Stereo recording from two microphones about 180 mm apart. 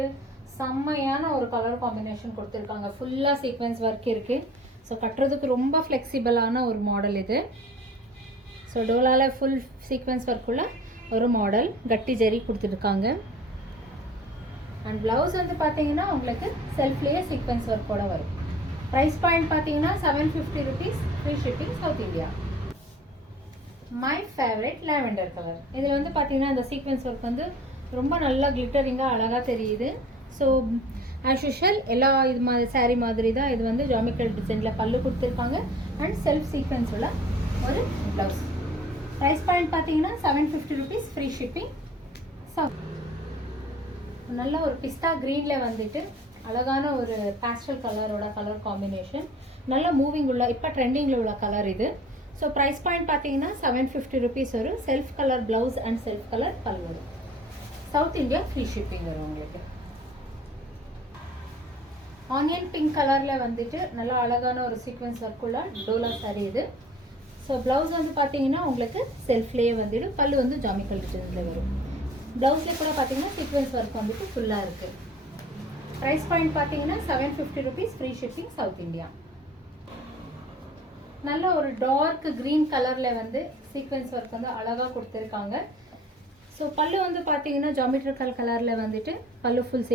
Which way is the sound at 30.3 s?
45° right (ahead or behind).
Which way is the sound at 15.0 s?
20° right (ahead or behind).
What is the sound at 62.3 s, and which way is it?
A woman's voice, 20° right (ahead or behind).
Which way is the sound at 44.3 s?
20° right (ahead or behind).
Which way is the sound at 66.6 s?
20° right (ahead or behind).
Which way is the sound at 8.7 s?
50° right (ahead or behind).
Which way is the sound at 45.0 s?
20° right (ahead or behind).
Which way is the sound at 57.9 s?
20° right (ahead or behind).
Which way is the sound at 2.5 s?
25° right (ahead or behind).